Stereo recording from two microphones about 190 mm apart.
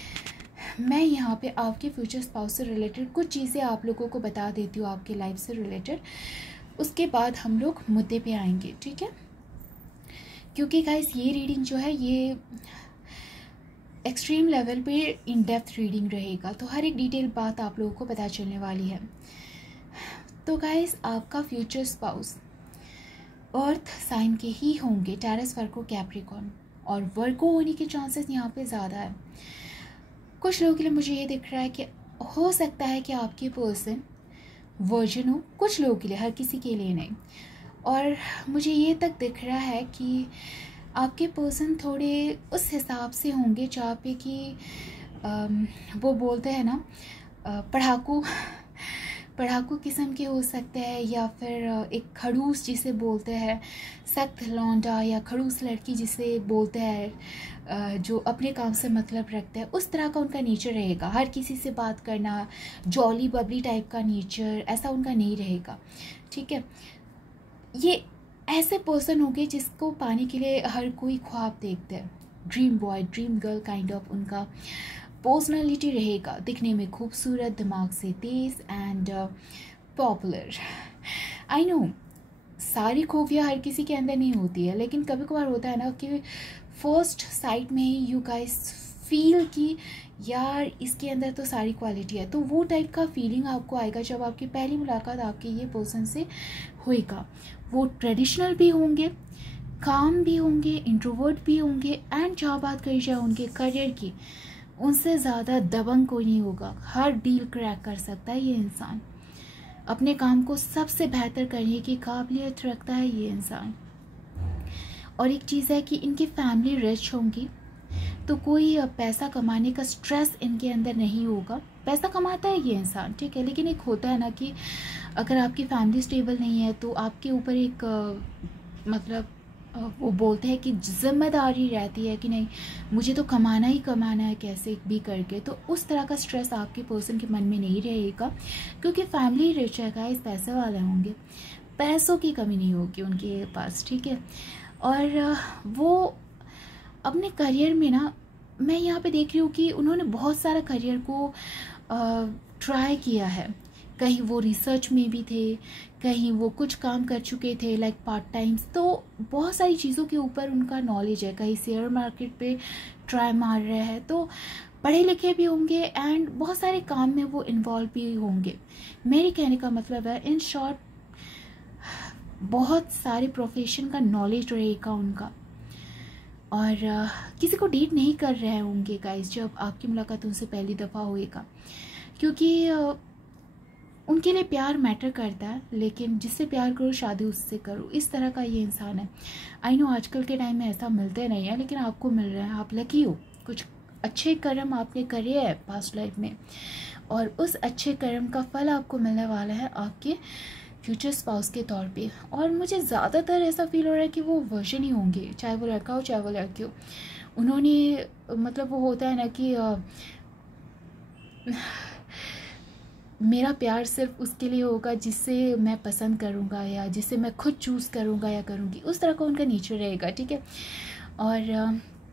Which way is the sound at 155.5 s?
5° right (ahead or behind).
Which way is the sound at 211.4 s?
Centre (ahead or behind).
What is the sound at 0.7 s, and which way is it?
A woman's voice, 15° right (ahead or behind).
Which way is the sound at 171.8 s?
5° right (ahead or behind).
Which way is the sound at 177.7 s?
10° right (ahead or behind).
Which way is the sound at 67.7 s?
Centre (ahead or behind).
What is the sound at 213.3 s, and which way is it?
A woman's voice, centre (ahead or behind).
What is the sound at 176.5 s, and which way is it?
A woman's voice, 10° right (ahead or behind).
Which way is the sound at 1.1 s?
Centre (ahead or behind).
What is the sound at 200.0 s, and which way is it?
A woman's voice, centre (ahead or behind).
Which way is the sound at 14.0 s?
Centre (ahead or behind).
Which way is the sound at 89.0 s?
Centre (ahead or behind).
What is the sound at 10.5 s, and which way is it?
A woman's voice, centre (ahead or behind).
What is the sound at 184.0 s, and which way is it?
A woman's voice, 5° right (ahead or behind).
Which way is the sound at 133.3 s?
5° right (ahead or behind).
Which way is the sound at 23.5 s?
Centre (ahead or behind).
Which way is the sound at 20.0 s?
Centre (ahead or behind).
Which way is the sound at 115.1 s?
5° right (ahead or behind).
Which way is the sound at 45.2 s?
Centre (ahead or behind).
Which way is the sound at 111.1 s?
5° right (ahead or behind).